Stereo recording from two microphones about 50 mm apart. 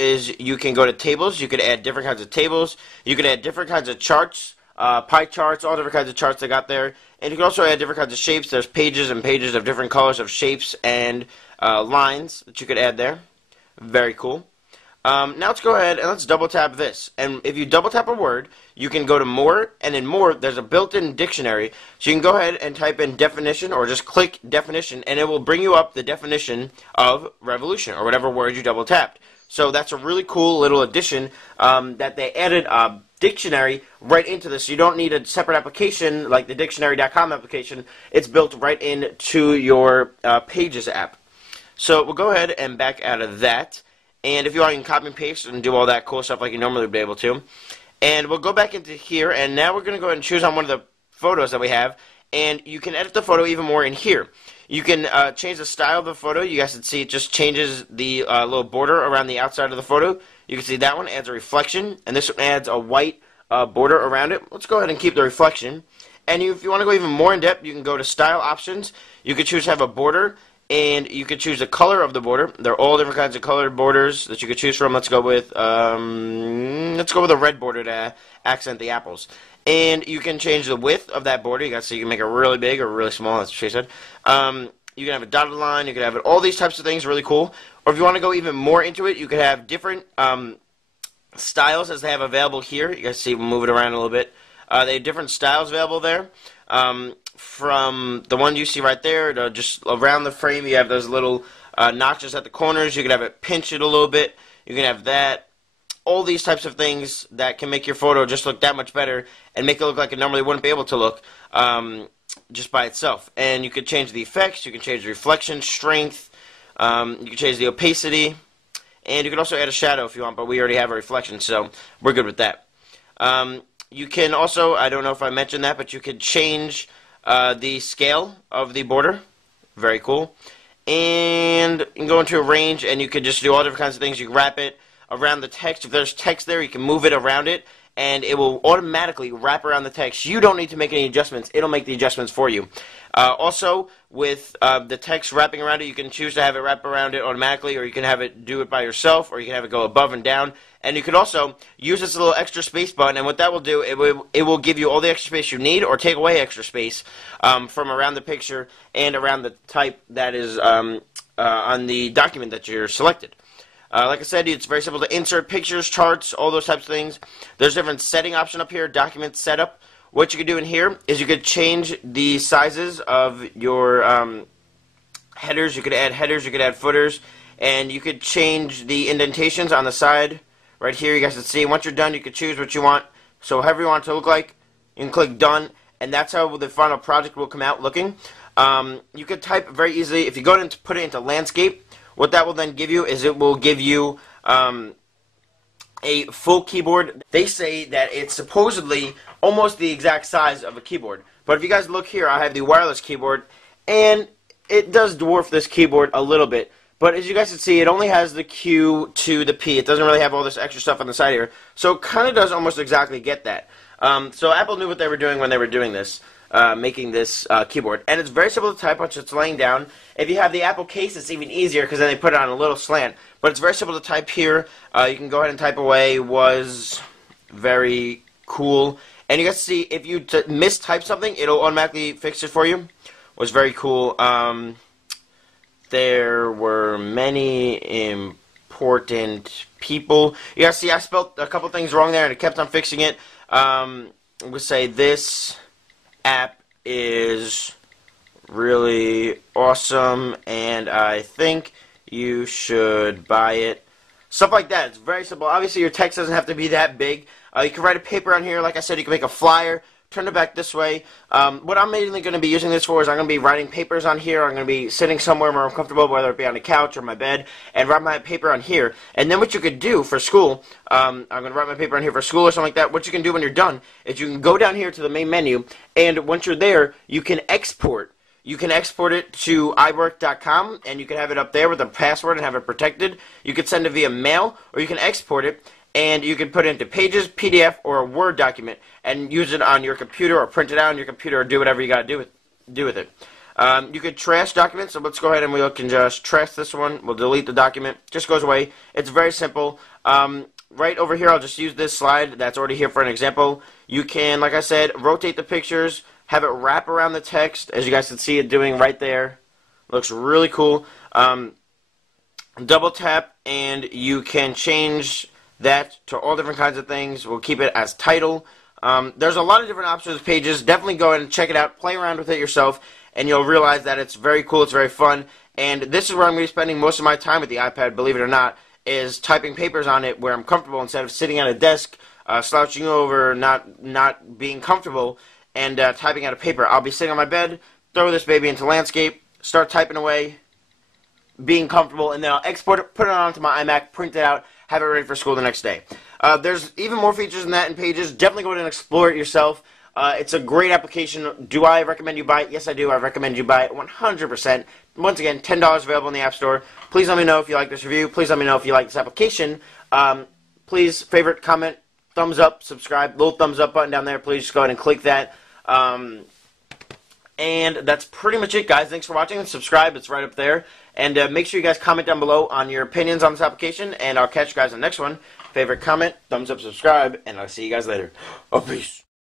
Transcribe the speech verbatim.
is you can go to tables. You can add different kinds of tables. You can add different kinds of charts, uh, pie charts, all different kinds of charts they got there. And you can also add different kinds of shapes. There's pages and pages of different colors of shapes and uh, lines that you could add there. Very cool. Um, now let's go ahead and let's double tap this. And if you double tap a word, you can go to more, and in more there's a built-in dictionary. So you can go ahead and type in definition, or just click definition, and it will bring you up the definition of revolution, or whatever word you double tapped. So that's a really cool little addition um, that they added a dictionary right into this. You don't need a separate application like the dictionary dot com application. It's built right into your uh, Pages app. So we'll go ahead and back out of that. And if you want, you can copy and paste and do all that cool stuff like you normally would be able to. And we'll go back into here, and now we're going to go ahead and choose on one of the photos that we have. And you can edit the photo even more in here. You can uh, change the style of the photo. You guys can see it just changes the uh, little border around the outside of the photo. You can see that one adds a reflection, and this one adds a white uh, border around it. Let's go ahead and keep the reflection. And you, if you want to go even more in depth, you can go to Style Options. You can choose to have a border, and you can choose the color of the border. There are all different kinds of colored borders that you could choose from. Let's go with um, let's go with a red border to accent the apples. And you can change the width of that border. You got so you can make it really big or really small. That's what she said. Um, you can have a dotted line. You can have it, all these types of things. Really cool. Or if you want to go even more into it, you could have different um, styles as they have available here. You guys see, we'll move it around a little bit. Uh, they have different styles available there. Um, from the one you see right there to just around the frame, you have those little uh, notches at the corners. You can have it pinch it a little bit. You can have that. All these types of things that can make your photo just look that much better and make it look like it normally wouldn't be able to look um, just by itself. And you could change the effects, you can change the reflection, strength, um, you can change the opacity, and you can also add a shadow if you want, but we already have a reflection, so we're good with that. Um, you can also, I don't know if I mentioned that, but you could change uh, the scale of the border. Very cool. And you can go into a range, and you could just do all different kinds of things. You can wrap it around the text. If there's text there, you can move it around it, and it will automatically wrap around the text. You don't need to make any adjustments. It'll make the adjustments for you. Uh, also, with uh, the text wrapping around it, you can choose to have it wrap around it automatically, or you can have it do it by yourself, or you can have it go above and down. And you could also use this little extra space button, and what that will do, it will, it will give you all the extra space you need, or take away extra space um, from around the picture and around the type that is um, uh, on the document that you're selected. Uh, like I said, it's very simple to insert pictures, charts, all those types of things. There's different setting option up here, document setup. What you can do in here is you could change the sizes of your um, headers. You could add headers, you could add footers, and you could change the indentations on the side. Right here, you guys can see. Once you're done, you can choose what you want. So however you want it to look like, you can click done, and that's how the final project will come out looking. Um, you could type very easily. If you go and put it into landscape, what that will then give you is it will give you um, a full keyboard. They say that it's supposedly almost the exact size of a keyboard. But if you guys look here, I have the wireless keyboard, and it does dwarf this keyboard a little bit. But as you guys can see, it only has the Q to the P. It doesn't really have all this extra stuff on the side here. So it kind of does almost exactly get that. Um, so Apple knew what they were doing when they were doing this, uh, making this uh, keyboard. And it's very simple to type on, so it's laying down. If you have the Apple case, it's even easier because then they put it on a little slant. But it's very simple to type here. Uh, you can go ahead and type away. Was very cool. And you guys see, if you t mistype something, it'll automatically fix it for you. Was very cool. Um... There were many important people. You guys see, I spelled a couple things wrong there, and it kept on fixing it. Um, I'm going to say this app is really awesome, and I think you should buy it. Stuff like that. It's very simple. Obviously, your text doesn't have to be that big. Uh, you can write a paper on here. Like I said, you can make a flyer. Turn it back this way. Um, what I'm mainly going to be using this for is I'm going to be writing papers on here. I'm going to be sitting somewhere where I'm comfortable, whether it be on a couch or my bed, and write my paper on here. And then what you could do for school, um, I'm going to write my paper on here for school or something like that. What you can do when you're done is you can go down here to the main menu, and once you're there, you can export. You can export it to i work dot com, and you can have it up there with a password and have it protected. You could send it via mail, or you can export it, and you can put it into Pages, P D F, or a Word document, and use it on your computer, or print it out on your computer, or do whatever you got to do with do with it. Um, you could trash documents, so let's go ahead and we can just trash this one. We'll delete the document. Just goes away. It's very simple. Um, right over here, I'll just use this slide that's already here for an example. You can, like I said, rotate the pictures, have it wrap around the text, as you guys can see it doing right there. Looks really cool. Um, double tap, and you can change that to all different kinds of things. We'll keep it as title. Um, there's a lot of different options with Pages. Definitely go ahead and check it out. Play around with it yourself, and you'll realize that it's very cool. It's very fun. And this is where I'm going to be spending most of my time with the iPad, believe it or not, is typing papers on it where I'm comfortable instead of sitting at a desk, uh, slouching over, not, not being comfortable, and uh, typing out a paper. I'll be sitting on my bed, throw this baby into landscape, start typing away, being comfortable, and then I'll export it, put it onto my iMac, print it out, have it ready for school the next day. Uh, there's even more features than that in Pages. Definitely go ahead and explore it yourself. Uh, it's a great application. Do I recommend you buy it? Yes, I do. I recommend you buy it one hundred percent. Once again, ten dollars available in the App Store. Please let me know if you like this review. Please let me know if you like this application. Um, please favorite, comment, thumbs up, subscribe. Little thumbs up button down there. Please just go ahead and click that. Um, and that's pretty much it, guys. Thanks for watching. Subscribe. It's right up there. And uh, make sure you guys comment down below on your opinions on this application, and I'll catch you guys on the next one. Favorite, comment, thumbs up, subscribe, and I'll see you guys later. Oh, peace.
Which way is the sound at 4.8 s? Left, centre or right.
Centre.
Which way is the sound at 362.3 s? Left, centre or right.
Left.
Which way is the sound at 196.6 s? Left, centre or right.
Left.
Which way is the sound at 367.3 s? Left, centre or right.
Centre.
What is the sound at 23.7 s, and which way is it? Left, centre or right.
Speech, left.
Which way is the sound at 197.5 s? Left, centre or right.
Centre.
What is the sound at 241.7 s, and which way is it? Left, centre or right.
A man's voice, left.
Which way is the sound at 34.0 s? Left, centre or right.
Left.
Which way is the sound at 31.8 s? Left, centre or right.
Centre.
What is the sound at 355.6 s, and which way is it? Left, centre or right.
Speech, centre.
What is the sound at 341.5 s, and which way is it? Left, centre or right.
A man's voice, centre.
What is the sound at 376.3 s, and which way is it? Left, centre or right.
Speech, centre.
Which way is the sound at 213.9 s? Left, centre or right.
Centre.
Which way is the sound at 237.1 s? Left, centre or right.
Centre.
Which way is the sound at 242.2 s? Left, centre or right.
Centre.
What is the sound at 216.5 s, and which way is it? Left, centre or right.
Speech, left.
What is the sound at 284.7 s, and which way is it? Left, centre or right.
Speech, centre.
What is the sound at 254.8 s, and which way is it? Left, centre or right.
Speech, centre.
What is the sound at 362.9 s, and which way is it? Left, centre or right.
Speech, centre.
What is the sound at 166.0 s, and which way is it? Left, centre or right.
A man's voice, centre.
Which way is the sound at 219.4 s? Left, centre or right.
Centre.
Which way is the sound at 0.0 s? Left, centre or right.
Centre.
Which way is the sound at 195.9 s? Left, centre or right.
Centre.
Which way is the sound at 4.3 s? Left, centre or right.
Left.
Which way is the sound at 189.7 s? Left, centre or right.
Centre.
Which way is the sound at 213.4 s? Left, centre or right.
Left.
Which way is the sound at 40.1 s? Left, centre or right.
Left.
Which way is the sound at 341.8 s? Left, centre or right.
Centre.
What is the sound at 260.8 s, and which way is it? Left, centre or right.
Speech, centre.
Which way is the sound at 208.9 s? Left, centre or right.
Left.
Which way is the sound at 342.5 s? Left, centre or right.
Centre.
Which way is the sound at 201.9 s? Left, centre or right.
Left.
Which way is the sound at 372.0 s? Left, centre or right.
Left.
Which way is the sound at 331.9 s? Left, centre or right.
Centre.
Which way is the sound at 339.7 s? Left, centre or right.
Centre.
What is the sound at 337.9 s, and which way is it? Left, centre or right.
A man's voice, left.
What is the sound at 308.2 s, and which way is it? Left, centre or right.
Speech, centre.